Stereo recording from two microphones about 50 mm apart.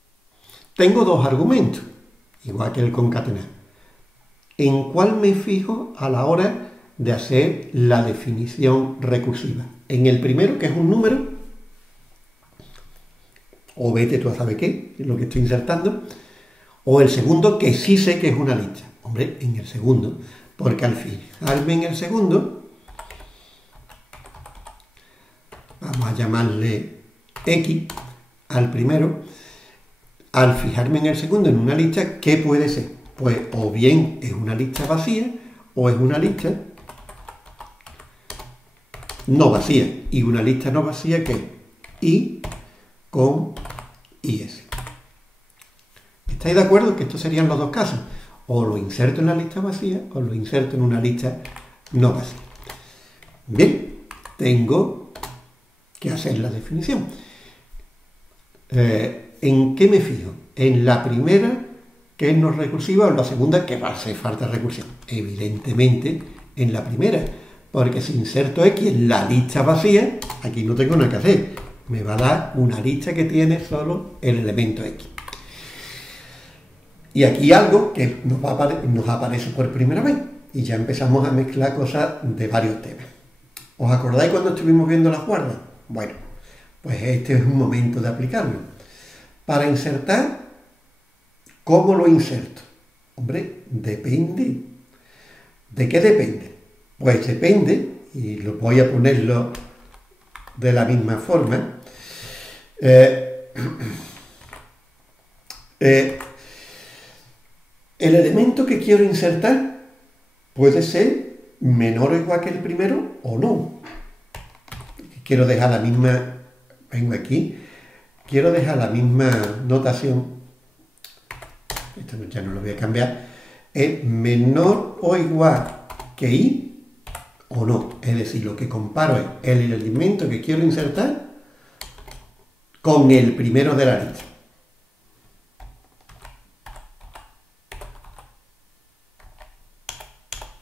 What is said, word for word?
Tengo dos argumentos, igual que el concatenar. ¿En cuál me fijo a la hora de hacer la definición recursiva? En el primero, que es un número, o vete tú a saber qué, es lo que estoy insertando, o el segundo, que sí sé que es una lista. Hombre, en el segundo, porque al fijarme en el segundo, vamos a llamarle X al primero, al fijarme en el segundo en una lista, ¿qué puede ser? Pues o bien es una lista vacía o es una lista no vacía. Y una lista no vacía, ¿qué? Y con is. ¿Estáis de acuerdo que estos serían los dos casos? O lo inserto en la lista vacía o lo inserto en una lista no vacía. Bien, tengo que hacer la definición. Eh, ¿En qué me fijo? ¿En la primera, que es no recursiva, o en la segunda, que va a hacer falta recursión? Evidentemente en la primera, porque si inserto X en la lista vacía, aquí no tengo nada que hacer. Me va a dar una lista que tiene solo el elemento X. Y aquí algo que nos, va a nos aparece por primera vez, y ya empezamos a mezclar cosas de varios temas. ¿Os acordáis cuando estuvimos viendo las guardas? Bueno, pues este es un momento de aplicarlo. Para insertar, ¿cómo lo inserto? Hombre, depende. ¿De qué depende? Pues depende, y lo voy a ponerlo de la misma forma. Eh, eh, el elemento que quiero insertar puede ser menor o igual que el primero o no. Quiero dejar la misma, vengo aquí, quiero dejar la misma notación, esto ya no lo voy a cambiar, es menor o igual que y o no. Es decir, lo que comparo es el elemento que quiero insertar con el primero de la lista.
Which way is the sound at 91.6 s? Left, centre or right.
Centre.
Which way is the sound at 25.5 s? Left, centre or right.
Centre.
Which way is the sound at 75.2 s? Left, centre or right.
Centre.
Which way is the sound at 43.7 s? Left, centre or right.
Centre.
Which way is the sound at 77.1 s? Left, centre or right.
Centre.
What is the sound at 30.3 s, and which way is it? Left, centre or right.
A man's voice, centre.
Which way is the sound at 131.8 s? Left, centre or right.
Centre.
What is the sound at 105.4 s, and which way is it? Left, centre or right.
Tick-tock, centre.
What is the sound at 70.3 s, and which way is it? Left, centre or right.
A man's voice, centre.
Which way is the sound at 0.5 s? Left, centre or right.
Centre.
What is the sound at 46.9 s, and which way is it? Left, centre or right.
Speech, centre.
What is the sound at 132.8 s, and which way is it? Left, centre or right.
Speech, centre.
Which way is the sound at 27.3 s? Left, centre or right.
Centre.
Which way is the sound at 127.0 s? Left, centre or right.
Centre.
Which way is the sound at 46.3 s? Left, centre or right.
Centre.